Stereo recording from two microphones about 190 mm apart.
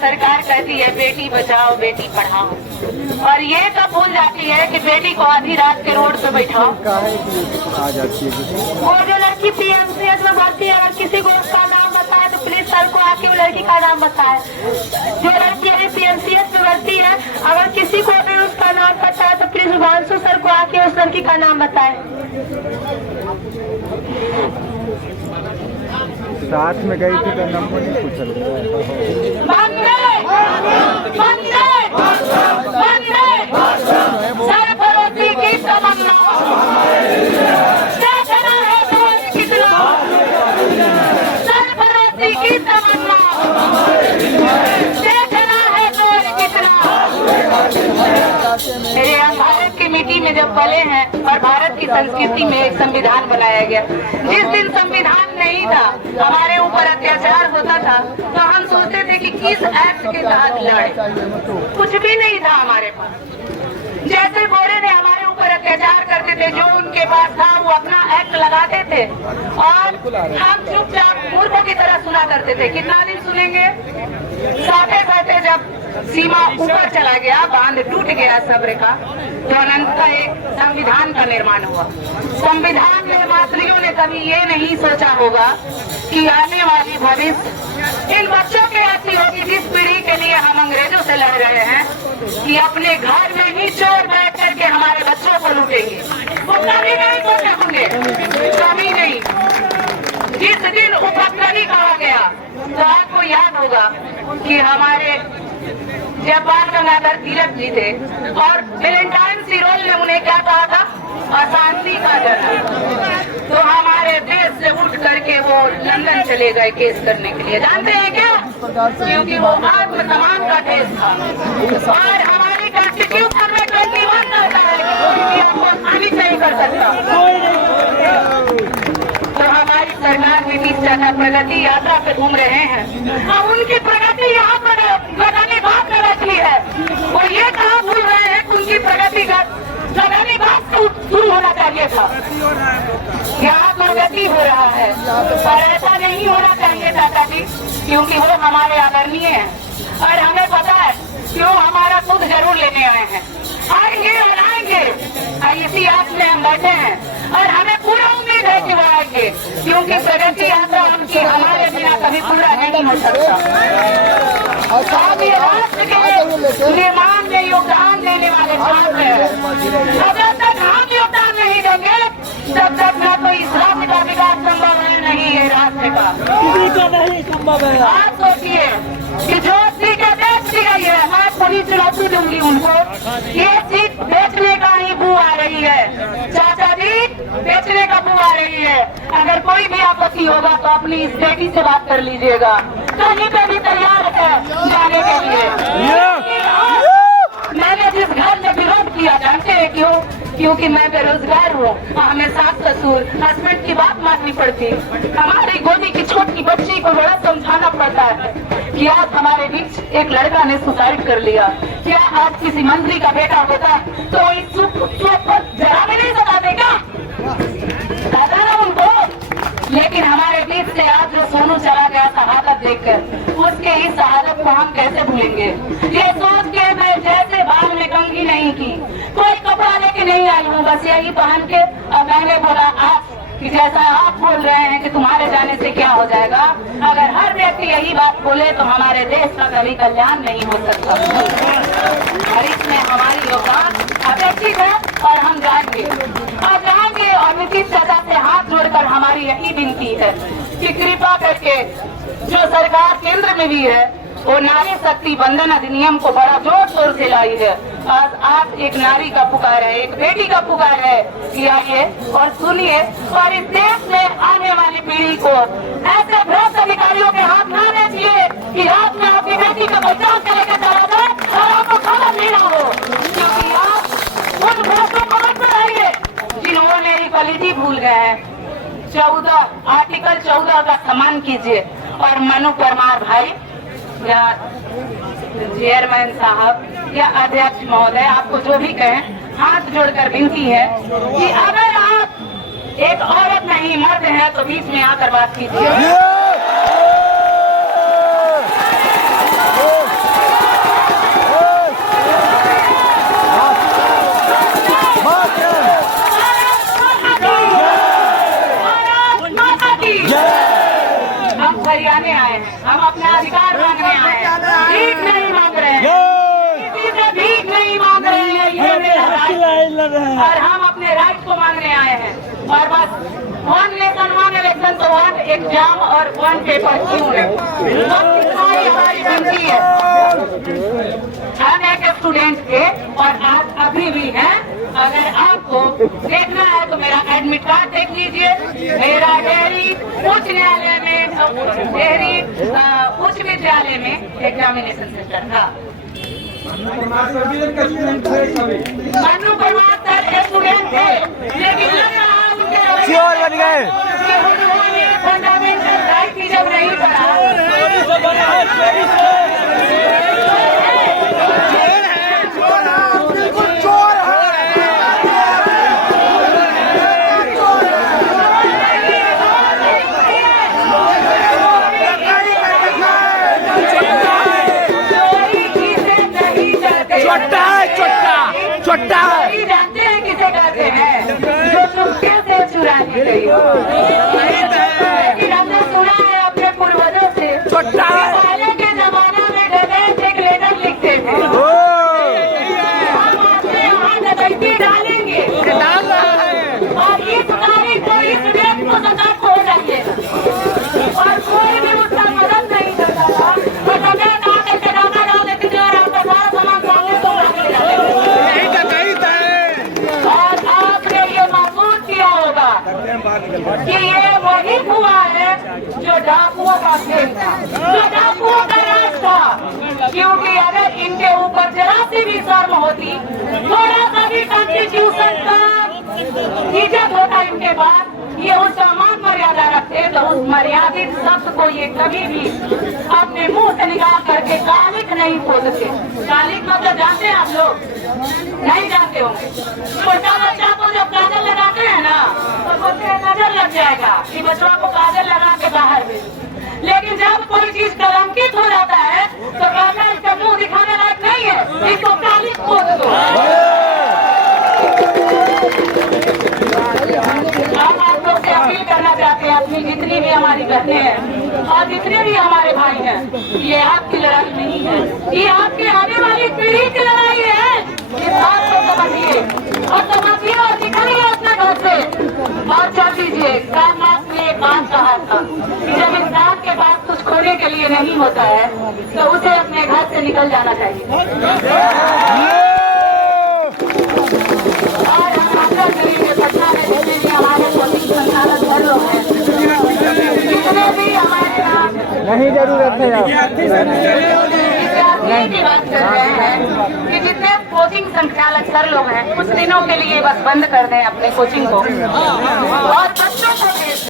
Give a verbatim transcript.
सरकार कहती है बेटी बचाओ बेटी पढ़ाओ, और ये सब भूल जाती है कि बेटी को आधी रात के रोड पे बैठाओ। वो जो लड़की पीएमसीएच में भर्ती है, अगर किसी को उसका नाम बताए तो प्लीज सर को आके वो लड़की का नाम बताए। जो लड़की अभी पीएमसीएच में भर्ती है, अगर किसी को भी उसका नाम पता है तो प्लीज शुभांशु सर को आके उस लड़की का नाम बताए। साथ में गई थी तो नंबर नहीं पूछा। सरफरोशी की तमन्ना देखना है दोस्त कितना, सरफरोशी की तमन्ना देखना है दोस्त कितना। मेरे यहाँ भारत की मिट्टी में जब पले हैं और भारत की संस्कृति में एक संविधान बनाया गया। जिस दिन संविधान नहीं था, हमारे ऊपर अत्याचार होता था, तो हम सोचते थे कि किस एक्ट के तहत लड़े। कुछ भी नहीं था हमारे पास। जैसे गोरे ने हमारे ऊपर अत्याचार करते थे, जो उनके पास था वो अपना एक्ट लगाते थे और हम चुपचाप मूर्खों की तरह सुना करते थे। कितना दिन सुनेंगे? साथे साथे जब सीमा ऊपर चला गया, बांध टूट गया सब्र का, तो अनंततः एक संविधान का निर्माण हुआ। संविधान निर्माताओं ने कभी ये नहीं सोचा होगा कि आने वाली भविष्य इन बच्चों के ऐसी होगी, जिस पीढ़ी के लिए हम अंग्रेजों से लड़ रहे हैं, कि अपने घर में ही चोर बैठ करके हमारे बच्चों को लूटेंगे। वो कभी नहीं सोचे होंगे, कभी नहीं। जिस दिन उपद्रवी कहा गया तो आपको याद होगा कि हमारे जब बाल गंगाधर तिलक जी थे और वेलेंटाइन सिरोल ने उन्हें क्या कहा था? अशांति का जन्म। तो हमारे देश से उठ करके वो लंदन चले गए केस करने के लिए। जानते हैं क्या? क्योंकि वो आत्मसम्मान का देश था। और हमारी कॉन्स्टिट्यूशन में ट्वेंटी वन कहता है कि आपको हानि नहीं कर सकता। तो हमारी सरकार में बीस ज्यादा प्रगति यात्रा पे घूम रहे हैं। अब उनकी प्रगति यहाँ पर लगानी बात में रखी है। वो ये कहा भूल रहे हैं कि उनकी प्रगति लगानी बात शुरू होना चाहिए था। यहाँ प्रगति हो रहा है, पर ऐसा नहीं होना चाहिए चाचा जी, क्योंकि वो हमारे आदरणीय हैं और हमें पता है क्यों हमारा खुद जरूर लेने आए हैं। आएंगे और आएंगे, इसी आस में हम बैठे हैं और हमें पूरा उम्मीद है कि वो आएंगे, क्योंकि प्रगति यात्रा उनकी हमारे बिना कभी पूरा नहीं हो सकता। राष्ट्र के निर्माण में योगदान देने वाले छात्र हैं। जब तक हम योगदान नहीं देंगे तब तक न तो इस राष्ट्र का विकास संभव है, नहीं है राष्ट्र का नहीं संभव है। आप सोचिए कि जो सीटें बेच दी गई है, मैं पूरी चुनौती दूंगी उनको, ये सीट बेचने का ही बू आ रही है। चाचा जी, बेचने का बू आ रही है। अगर कोई भी आपत्ति होगा तो अपनी इस बेटी से बात कर लीजिएगा, कहीं पे भी तैयार है जाने के लिए। मैंने जिस घर में विरोध किया, जानते हैं क्यों? क्योंकि मैं बेरोजगार हूँ, हमें सास ससुर हस्बैंड की बात माननी पड़ती। हमारी गोदी की छोटी बच्ची को बड़ा समझाना पड़ता है कि आज हमारे बीच एक लड़का ने सुसाइड कर लिया। क्या आज किसी मंत्री का बेटा होता तो इस पर जरा भी नहीं बता देगा, दादा ना उनको। लेकिन हमारे बीच से आज जो सोनू चला गया शहादत देखकर, उसके ही शहादत को हम कैसे भूलेंगे? ये सोच के मैं जैसे बाल में कंघी नहीं की, कोई कपड़ा लेके नहीं आई हूँ, बस यही पहन के। और मैंने बोला आप कि जैसा आप बोल रहे हैं कि तुम्हारे जाने से क्या हो जाएगा, अगर हर व्यक्ति यही बात बोले तो हमारे देश का कभी कल्याण नहीं हो सकता। और इसमें हमारी योगदान अपेक्षित है और हम जाएंगे और जाएंगे और नीतीश चाचा से हाथ जोड़कर हमारी यही विनती है कि कृपा करके जो सरकार केंद्र में भी है वो नारी शक्ति बंधन अधिनियम को बड़ा जोर शोर से लाई है। आज आज एक नारी का पुकार है, एक बेटी का पुकार है और सुनिए और इस देश में आने वाली पीढ़ी को ऐसे भ्रष्ट अधिकारियों के हाथ ना दीजिए कि रात में आपकी बेटी का बचाव के लेकर चला जाए और आपको खबर नहीं ना हो, क्योंकि आप उन भ्रष्टों को मत बनाइए जिन्होंने इक्वालिटी भूल गए हैं। चौदह आर्टिकल चौदह का सम्मान कीजिए। और मनु परमार भाई या चेयरमैन साहब या अध्यक्ष महोदय, आपको जो भी कहें, हाथ जोड़कर विनती है कि अगर आप एक औरत नहीं मर्द हैं तो बीच में आकर बात कीजिए। हम हरियाणा आए हैं, हम अपना अधिकार मांगने आए हैं, भीख नहीं मांग रहे हैं, किसी से भीख नहीं मांग रहे हैं, ये मेरा राइट है और हम अपने राइट को मांगने आए हैं। और बस वन नेशन वन इलेक्शन तो वन एग्जाम और वन पेपर क्यों है, हमारी विनती है। हम एक स्टूडेंट थे और आज अभी भी हैं। अगर आपको देखना है तो मेरा एडमिट कार्ड देख लीजिए। मेरा डेहरी उच्च न्यायालय में, डेहरी उच्च विद्यालय में एग्जामिनेशन सेंटर था। मनु परमार सर स्टूडेंट थे, लेकिन श्योर बन गए। फंडामेंटल राइट की जब नहीं पढ़ा, छोटा है, जानते हैं किसे कहते हैं, जो चुपके से चुरा ली गई हो। लेकिन हमने सुना है अपने पूर्वजों से, पहले के जमाना में डकैत एक लेटर लिखते थे, हम आपसे यहाँ डकैती डालेंगे और इस तारीख को इस डेट को सतर्क हो जाइए। और कोई भी उसका मदद नहीं करता था, तो डकैत आकर के डाका डाल देते थे और आपका सारा सामान सामने तो रख ले जाते थे। कि ये वही हुआ है जो डाकुओं का खेल था, जो डाकुओं का राज था। क्योंकि अगर इनके ऊपर जरा सी भी शर्म होती, थोड़ा सा भी कॉन्स्टिट्यूशन का इज्जत होता इनके पास, ये उस समान मर्यादा रखते तो उस मर्यादित शब्द को ये कभी भी अपने मुंह से निकाल करके कालिक नहीं बोलते। कालिक मतलब जानते हैं आप लोग? नहीं जानते होंगे। छोटा बच्चा को जब काजल लगाते हैं ना तो उससे नजर लग जाएगा कि बच्चों को काजल लगा के बाहर भेज। लेकिन जब कोई चीज कलंकित हो जाता है तो कहता है इसका मुंह दिखाने लायक नहीं है, इसको कालिक बोल दो। हम आप लोग से अपील करना चाहते हैं, अपनी जितनी भी हमारी बहनें हैं और जितने भी हमारे भाई हैं, ये आपकी लड़ाई नहीं है, ये आपकी आने वाली पीढ़ी की लड़ाई है। इस बात को समझिए और समझिए और निकलिए अपने घर से और चल दीजिए। कामनाथ ने एक बात कहा था कि जब इंसान के पास कुछ खोने के लिए नहीं होता है तो उसे अपने घर से निकल जाना चाहिए। और हम आशा करेंगे पटना में जितने भी हमारे कोचिंग संचालक घर लोग हैं, जितने भी हमारे यहाँ नहीं जरूरत है की बात कर रहे हैं कि जितने कोचिंग संचालक सर लोग हैं कुछ दिनों के लिए बस बंद कर दें अपने कोचिंग को और बच्चों को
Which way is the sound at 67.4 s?
45° right (ahead or behind).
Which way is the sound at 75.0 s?
50° right (ahead or behind).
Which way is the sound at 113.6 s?
50° right (ahead or behind).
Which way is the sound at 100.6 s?
45° right (ahead or behind).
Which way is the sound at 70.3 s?
50° right (ahead or behind).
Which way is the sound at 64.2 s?
50° right (ahead or behind).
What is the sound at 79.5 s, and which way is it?
A woman's voice, 50° right (ahead or behind).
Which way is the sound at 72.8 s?
50° right (ahead or behind).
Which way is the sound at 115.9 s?
50° right (ahead or behind).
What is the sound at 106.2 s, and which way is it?
A woman's voice, 50° right (ahead or behind).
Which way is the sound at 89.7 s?
50° right (ahead or behind).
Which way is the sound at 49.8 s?
40° right (ahead or behind).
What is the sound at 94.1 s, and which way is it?
A woman's voice, 50° right (ahead or behind).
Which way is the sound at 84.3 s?
50° right (ahead or behind).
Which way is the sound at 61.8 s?
45° right (ahead or behind).